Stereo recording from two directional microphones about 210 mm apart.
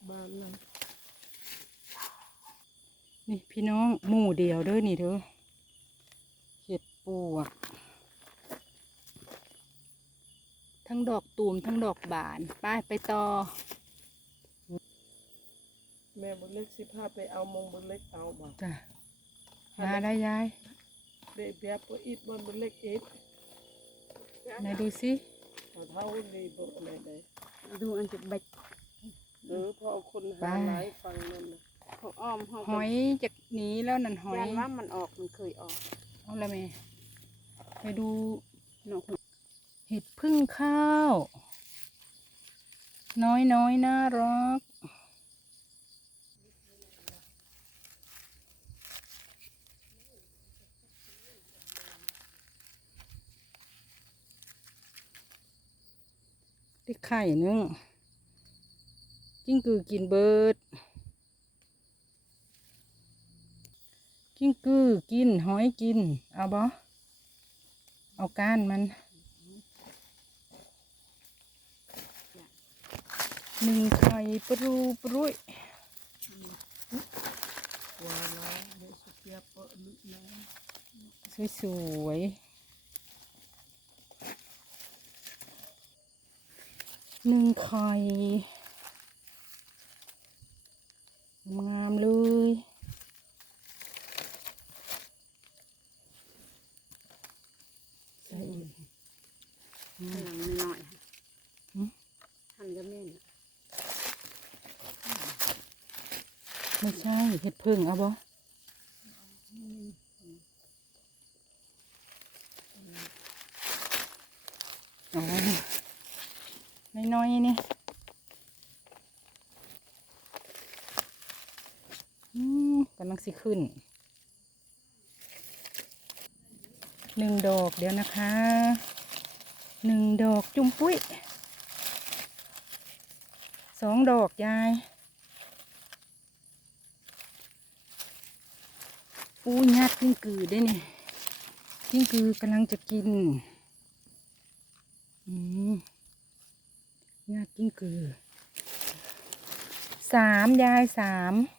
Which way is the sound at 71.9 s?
45° left (ahead or behind).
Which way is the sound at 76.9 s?
5° right (ahead or behind).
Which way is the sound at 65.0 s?
Centre (ahead or behind).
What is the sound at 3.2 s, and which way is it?
Speech, centre (ahead or behind).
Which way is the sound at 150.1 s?
10° right (ahead or behind).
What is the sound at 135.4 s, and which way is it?
Coin, 25° right (ahead or behind).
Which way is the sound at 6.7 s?
Centre (ahead or behind).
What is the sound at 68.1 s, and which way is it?
Speech, centre (ahead or behind).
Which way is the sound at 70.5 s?
50° left (ahead or behind).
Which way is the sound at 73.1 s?
10° left (ahead or behind).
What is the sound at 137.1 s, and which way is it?
Crushing, 25° right (ahead or behind).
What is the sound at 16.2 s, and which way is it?
Speech, 55° right (ahead or behind).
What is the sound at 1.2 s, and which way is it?
Coin, 45° left (ahead or behind).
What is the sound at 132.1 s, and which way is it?
Coin, 25° right (ahead or behind).